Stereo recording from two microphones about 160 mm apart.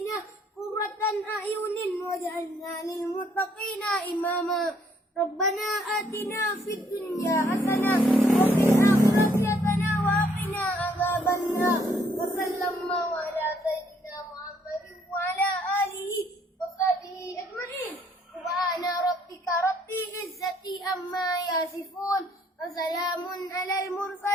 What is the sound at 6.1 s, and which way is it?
Speech, 15° left (ahead or behind).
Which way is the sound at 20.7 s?
25° left (ahead or behind).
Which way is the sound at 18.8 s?
25° left (ahead or behind).